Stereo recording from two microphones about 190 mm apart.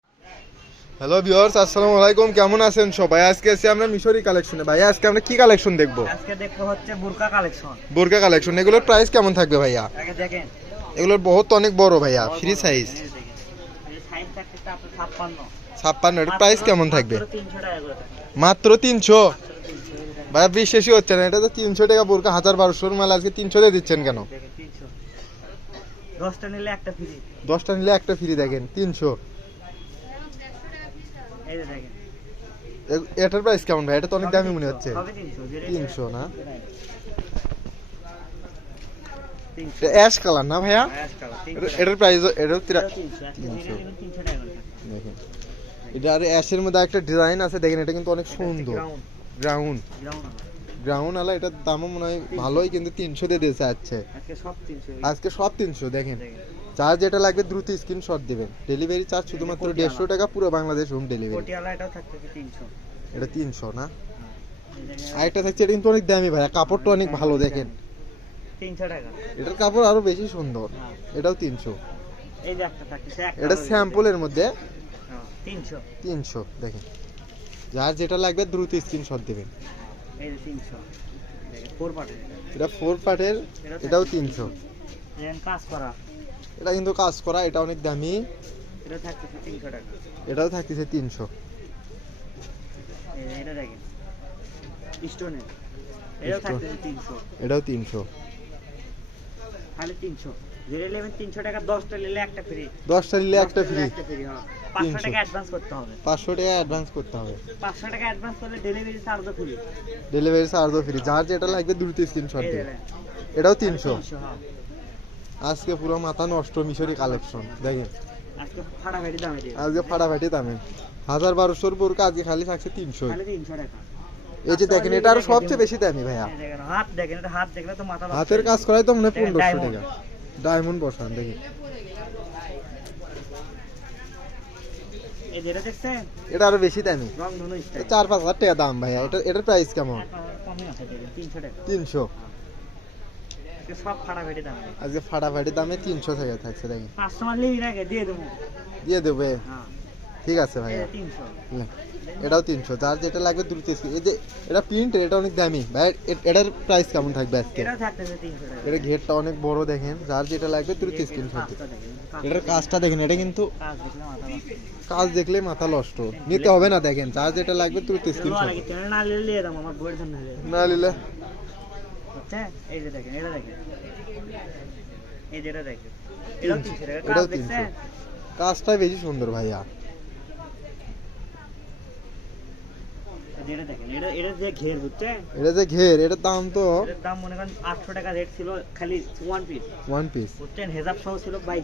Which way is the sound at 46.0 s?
35° left (ahead or behind).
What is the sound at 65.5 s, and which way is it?
Speech, 20° left (ahead or behind).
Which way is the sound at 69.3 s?
30° left (ahead or behind).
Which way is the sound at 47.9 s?
15° left (ahead or behind).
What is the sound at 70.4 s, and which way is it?
Speech, 10° left (ahead or behind).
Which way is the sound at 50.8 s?
15° left (ahead or behind).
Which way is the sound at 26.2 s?
5° left (ahead or behind).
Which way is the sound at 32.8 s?
5° left (ahead or behind).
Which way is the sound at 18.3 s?
5° left (ahead or behind).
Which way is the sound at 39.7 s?
5° left (ahead or behind).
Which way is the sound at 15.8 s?
Centre (ahead or behind).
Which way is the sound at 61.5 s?
10° left (ahead or behind).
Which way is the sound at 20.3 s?
5° left (ahead or behind).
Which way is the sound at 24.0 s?
20° left (ahead or behind).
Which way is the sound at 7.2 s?
15° left (ahead or behind).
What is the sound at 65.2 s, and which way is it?
Speech, 45° left (ahead or behind).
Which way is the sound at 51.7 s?
30° left (ahead or behind).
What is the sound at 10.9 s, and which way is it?
A man's voice, centre (ahead or behind).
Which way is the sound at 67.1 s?
15° left (ahead or behind).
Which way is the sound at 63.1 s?
20° left (ahead or behind).